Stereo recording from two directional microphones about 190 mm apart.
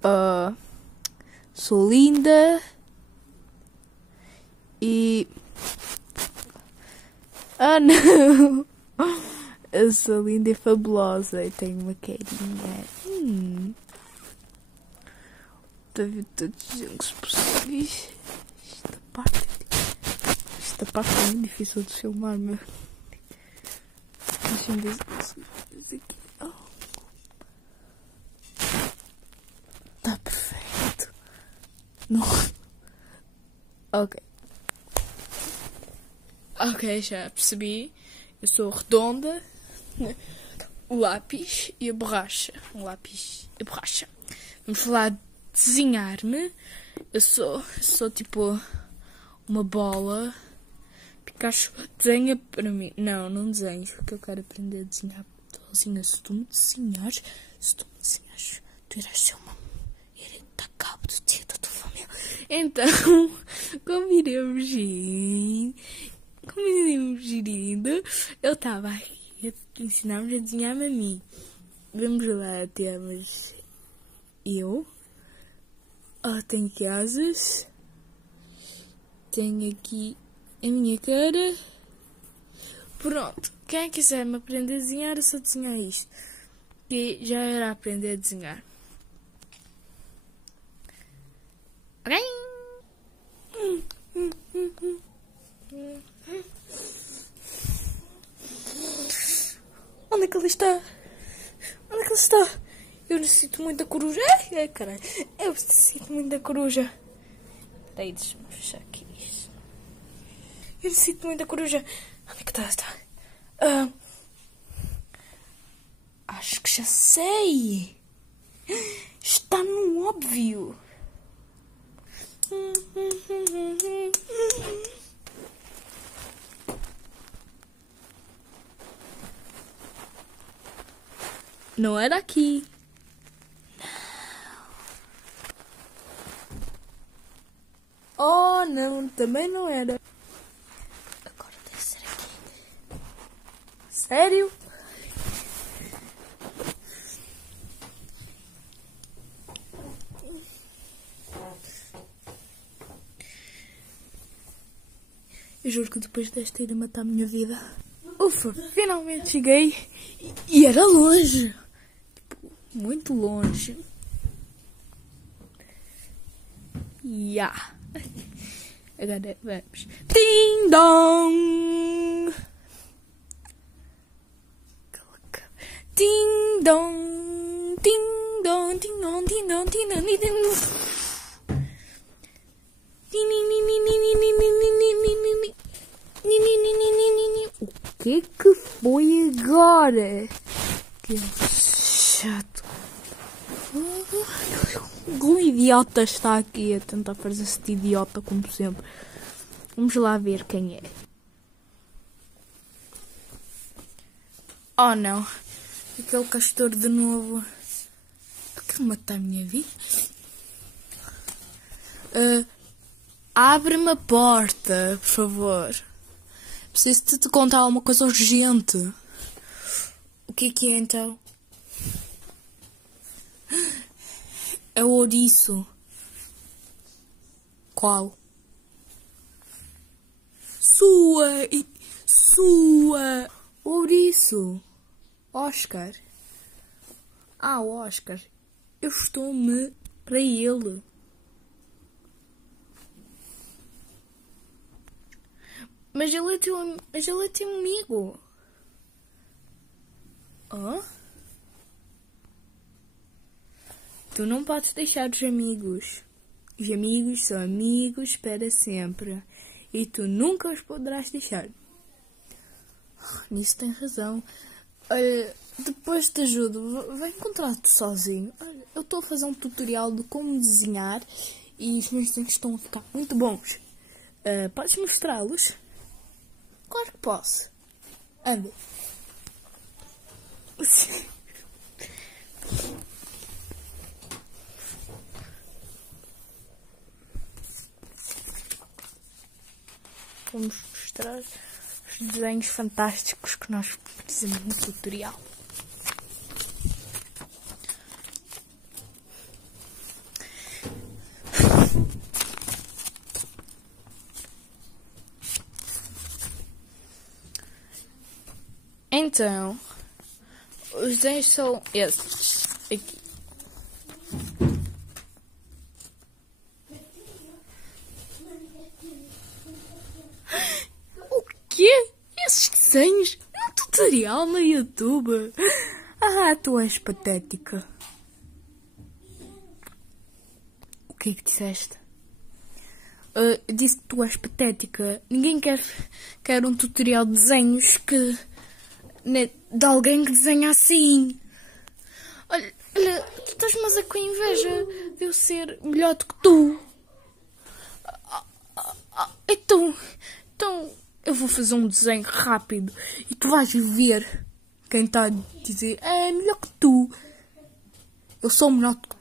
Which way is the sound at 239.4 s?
10° right (ahead or behind).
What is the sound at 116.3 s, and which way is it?
Speech, centre (ahead or behind).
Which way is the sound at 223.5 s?
15° right (ahead or behind).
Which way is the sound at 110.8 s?
Centre (ahead or behind).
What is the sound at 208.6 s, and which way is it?
Speech, 15° right (ahead or behind).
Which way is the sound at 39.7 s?
35° left (ahead or behind).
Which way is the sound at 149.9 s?
15° right (ahead or behind).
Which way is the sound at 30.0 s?
15° left (ahead or behind).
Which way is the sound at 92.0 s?
5° right (ahead or behind).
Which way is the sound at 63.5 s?
Centre (ahead or behind).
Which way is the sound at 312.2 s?
10° left (ahead or behind).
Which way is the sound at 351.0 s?
Centre (ahead or behind).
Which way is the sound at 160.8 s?
20° left (ahead or behind).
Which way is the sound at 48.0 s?
Centre (ahead or behind).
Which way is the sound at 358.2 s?
20° right (ahead or behind).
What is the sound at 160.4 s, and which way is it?
Speech, centre (ahead or behind).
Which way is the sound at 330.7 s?
10° right (ahead or behind).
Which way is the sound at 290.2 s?
Centre (ahead or behind).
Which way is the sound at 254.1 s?
5° right (ahead or behind).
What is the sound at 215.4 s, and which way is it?
Speech, 15° right (ahead or behind).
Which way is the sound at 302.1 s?
15° left (ahead or behind).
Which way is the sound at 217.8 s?
20° right (ahead or behind).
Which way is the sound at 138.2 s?
20° left (ahead or behind).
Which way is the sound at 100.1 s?
Centre (ahead or behind).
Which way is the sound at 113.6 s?
5° left (ahead or behind).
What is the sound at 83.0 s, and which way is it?
A woman's voice, centre (ahead or behind).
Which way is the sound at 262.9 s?
15° right (ahead or behind).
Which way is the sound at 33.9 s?
15° left (ahead or behind).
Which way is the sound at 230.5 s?
15° right (ahead or behind).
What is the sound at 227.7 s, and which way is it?
A woman's voice, 15° right (ahead or behind).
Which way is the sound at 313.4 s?
15° left (ahead or behind).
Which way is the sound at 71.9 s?
10° right (ahead or behind).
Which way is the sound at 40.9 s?
Centre (ahead or behind).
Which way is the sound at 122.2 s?
5° right (ahead or behind).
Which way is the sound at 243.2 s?
50° right (ahead or behind).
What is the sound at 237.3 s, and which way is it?
A woman's voice, 20° right (ahead or behind).